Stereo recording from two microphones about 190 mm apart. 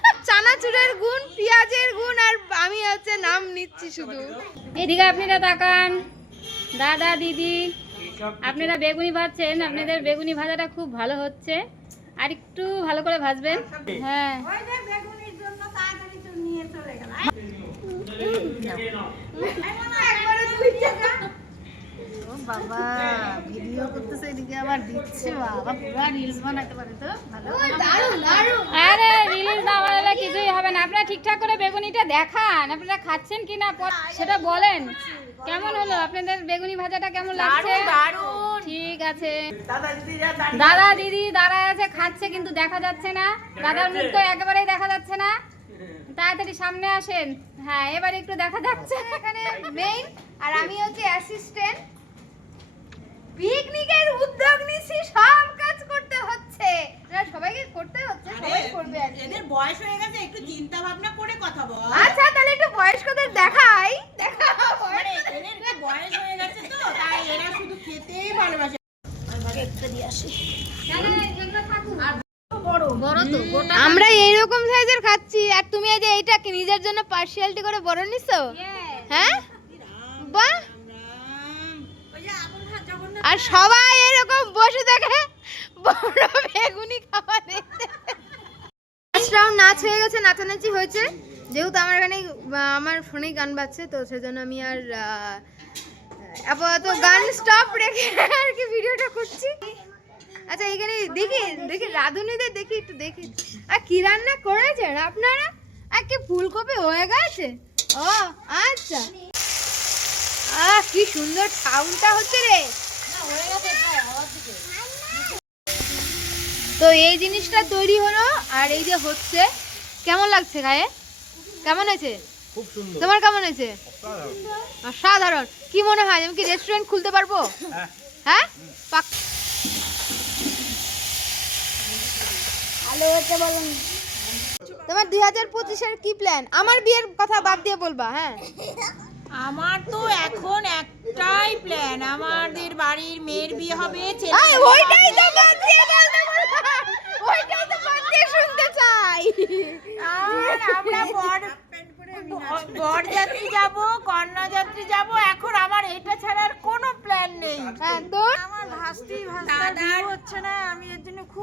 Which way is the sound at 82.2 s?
60° right (ahead or behind).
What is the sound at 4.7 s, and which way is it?
A woman's voice, 5° right (ahead or behind).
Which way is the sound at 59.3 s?
65° left (ahead or behind).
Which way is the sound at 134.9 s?
15° left (ahead or behind).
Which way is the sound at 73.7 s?
5° left (ahead or behind).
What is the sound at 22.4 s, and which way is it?
Speech, 20° right (ahead or behind).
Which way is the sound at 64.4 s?
60° right (ahead or behind).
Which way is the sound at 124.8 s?
Centre (ahead or behind).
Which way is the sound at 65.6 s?
50° right (ahead or behind).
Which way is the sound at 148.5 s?
25° left (ahead or behind).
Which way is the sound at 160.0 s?
10° left (ahead or behind).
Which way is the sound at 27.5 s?
55° right (ahead or behind).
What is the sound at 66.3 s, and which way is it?
A woman's voice, 65° right (ahead or behind).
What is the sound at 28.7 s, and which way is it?
A woman's voice, centre (ahead or behind).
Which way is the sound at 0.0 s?
Centre (ahead or behind).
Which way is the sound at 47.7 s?
5° right (ahead or behind).